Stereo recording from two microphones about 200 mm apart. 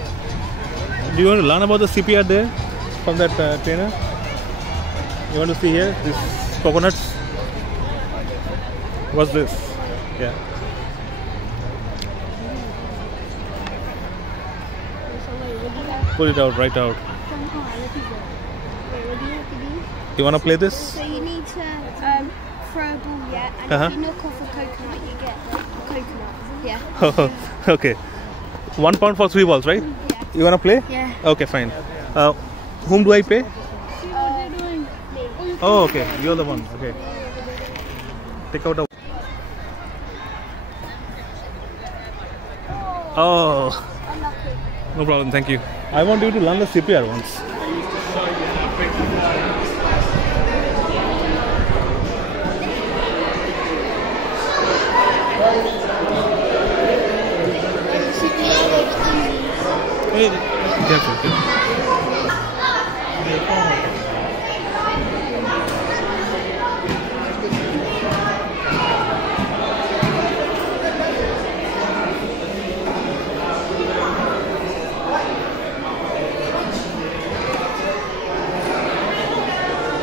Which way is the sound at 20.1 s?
20° right (ahead or behind).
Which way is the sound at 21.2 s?
40° right (ahead or behind).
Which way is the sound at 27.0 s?
5° left (ahead or behind).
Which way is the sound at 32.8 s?
10° left (ahead or behind).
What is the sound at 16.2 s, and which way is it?
Speech, 25° right (ahead or behind).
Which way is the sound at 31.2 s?
5° right (ahead or behind).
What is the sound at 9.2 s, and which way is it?
Speech, 35° right (ahead or behind).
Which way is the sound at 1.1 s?
40° right (ahead or behind).